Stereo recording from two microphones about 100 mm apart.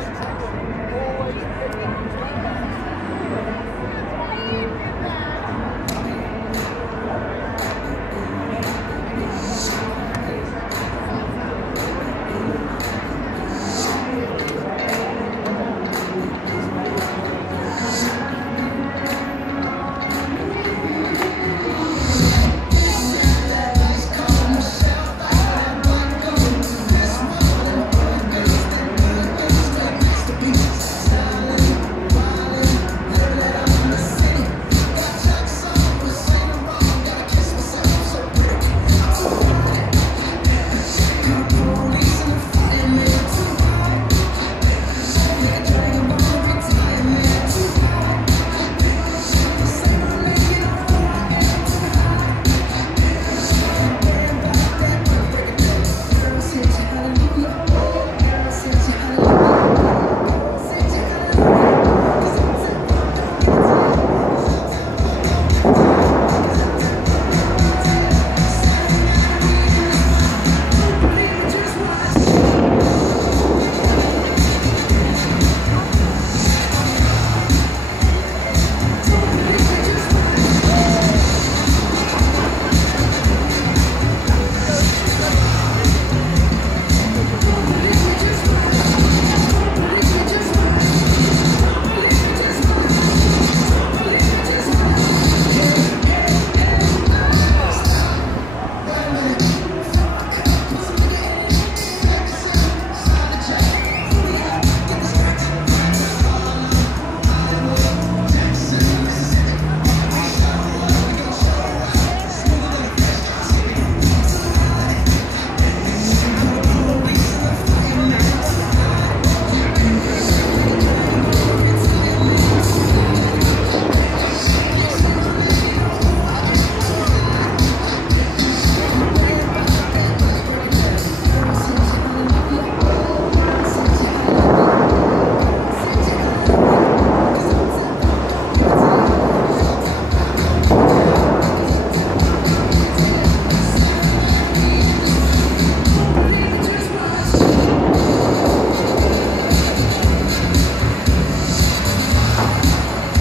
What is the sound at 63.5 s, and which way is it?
Artillery fire, 30° right (ahead or behind).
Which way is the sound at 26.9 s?
75° right (ahead or behind).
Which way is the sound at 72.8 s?
30° left (ahead or behind).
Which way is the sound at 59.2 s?
35° right (ahead or behind).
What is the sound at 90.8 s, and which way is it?
Music, 85° right.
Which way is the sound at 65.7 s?
25° left (ahead or behind).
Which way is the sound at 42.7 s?
70° right (ahead or behind).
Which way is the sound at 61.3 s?
30° left (ahead or behind).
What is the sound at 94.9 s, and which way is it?
Music, 80° right.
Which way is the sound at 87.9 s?
85° right.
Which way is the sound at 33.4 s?
75° right (ahead or behind).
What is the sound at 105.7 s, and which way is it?
Music, 90° right.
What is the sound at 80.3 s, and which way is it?
Music, 90° right.